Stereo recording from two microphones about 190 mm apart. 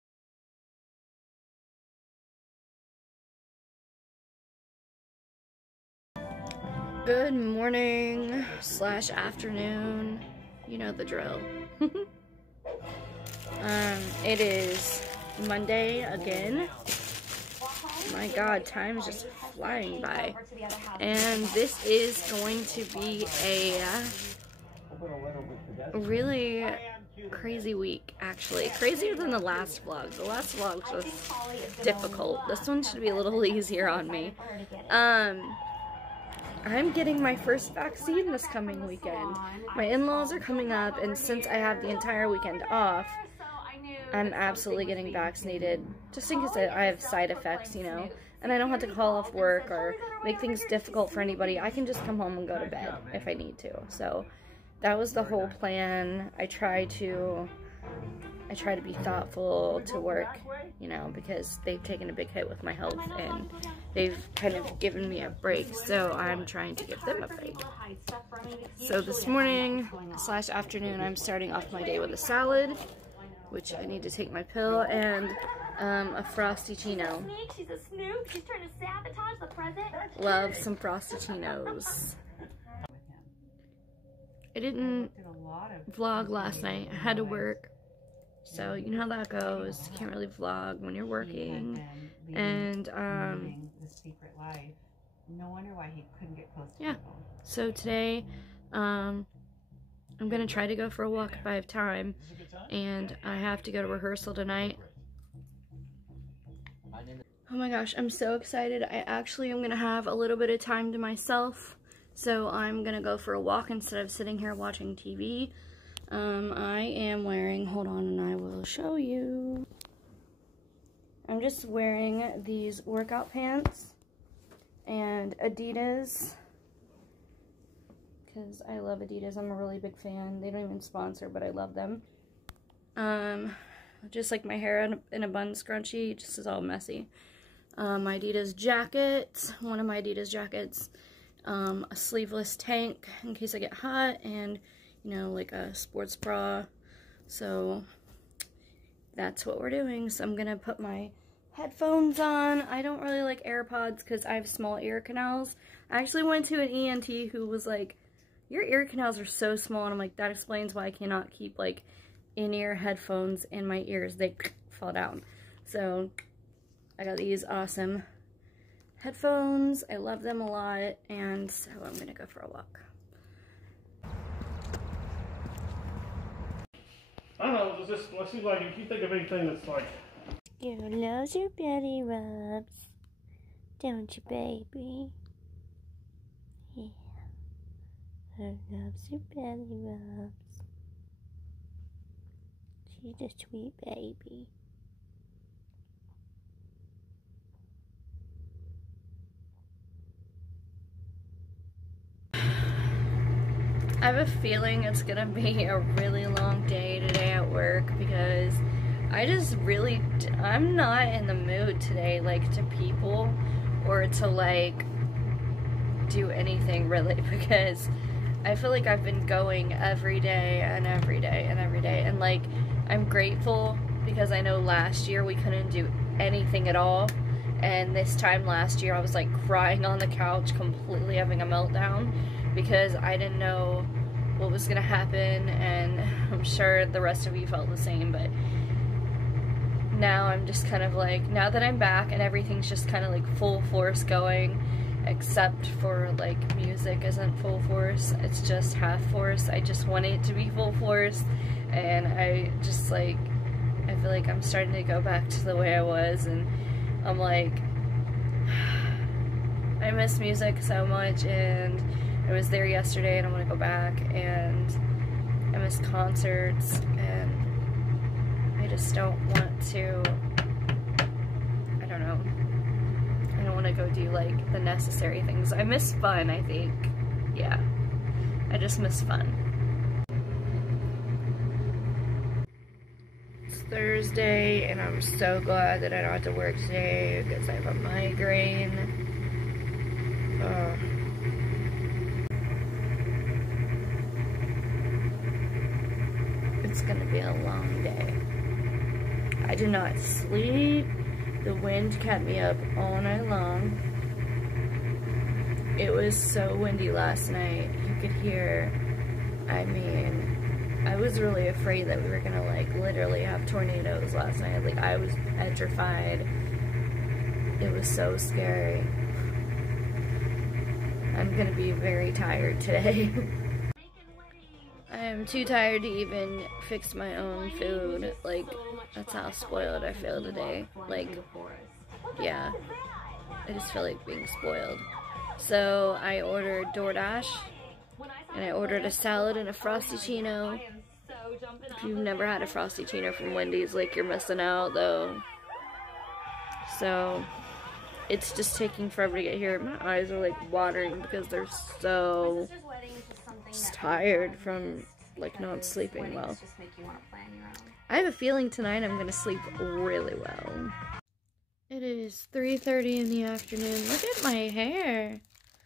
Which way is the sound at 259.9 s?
5° right (ahead or behind).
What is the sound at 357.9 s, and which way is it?
Speech, centre (ahead or behind).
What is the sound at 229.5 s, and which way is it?
Speech, 10° left (ahead or behind).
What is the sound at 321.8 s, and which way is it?
Speech, 10° right (ahead or behind).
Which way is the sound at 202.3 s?
Centre (ahead or behind).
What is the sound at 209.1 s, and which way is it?
Speech, 5° right (ahead or behind).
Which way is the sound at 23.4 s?
5° right (ahead or behind).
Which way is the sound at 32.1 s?
10° right (ahead or behind).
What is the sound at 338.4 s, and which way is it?
Speech, 5° right (ahead or behind).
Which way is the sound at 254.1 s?
5° right (ahead or behind).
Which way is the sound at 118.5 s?
5° right (ahead or behind).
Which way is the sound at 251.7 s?
5° right (ahead or behind).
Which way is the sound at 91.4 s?
Centre (ahead or behind).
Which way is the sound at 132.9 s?
Centre (ahead or behind).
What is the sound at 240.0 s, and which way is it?
A woman's voice, 5° right (ahead or behind).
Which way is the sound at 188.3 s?
5° right (ahead or behind).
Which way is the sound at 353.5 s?
Centre (ahead or behind).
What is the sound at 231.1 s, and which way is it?
A woman's voice, centre (ahead or behind).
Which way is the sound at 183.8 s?
5° right (ahead or behind).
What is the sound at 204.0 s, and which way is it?
A woman's voice, centre (ahead or behind).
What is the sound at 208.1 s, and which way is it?
Vehicle, 5° right (ahead or behind).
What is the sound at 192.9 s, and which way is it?
Speech, 5° right (ahead or behind).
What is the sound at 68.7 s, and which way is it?
A woman's voice, 10° right (ahead or behind).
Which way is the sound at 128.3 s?
20° left (ahead or behind).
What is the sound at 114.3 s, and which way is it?
Speech, 10° right (ahead or behind).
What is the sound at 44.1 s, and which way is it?
Speech, 5° right (ahead or behind).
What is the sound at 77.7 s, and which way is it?
A woman's voice, 15° left (ahead or behind).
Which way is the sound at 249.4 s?
5° right (ahead or behind).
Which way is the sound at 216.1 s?
5° right (ahead or behind).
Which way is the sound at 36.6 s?
5° right (ahead or behind).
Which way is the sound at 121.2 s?
30° left (ahead or behind).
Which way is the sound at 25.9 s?
10° right (ahead or behind).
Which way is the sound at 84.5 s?
10° right (ahead or behind).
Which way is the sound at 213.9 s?
5° right (ahead or behind).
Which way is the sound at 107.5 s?
5° right (ahead or behind).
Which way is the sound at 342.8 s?
10° right (ahead or behind).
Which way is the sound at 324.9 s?
5° right (ahead or behind).